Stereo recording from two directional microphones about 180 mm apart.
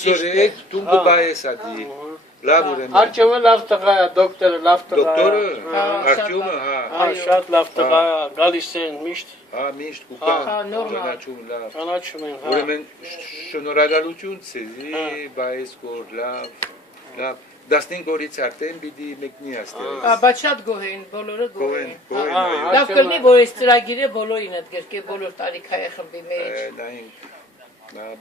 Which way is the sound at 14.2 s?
50° left (ahead or behind).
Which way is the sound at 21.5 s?
50° left (ahead or behind).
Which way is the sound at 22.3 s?
Centre (ahead or behind).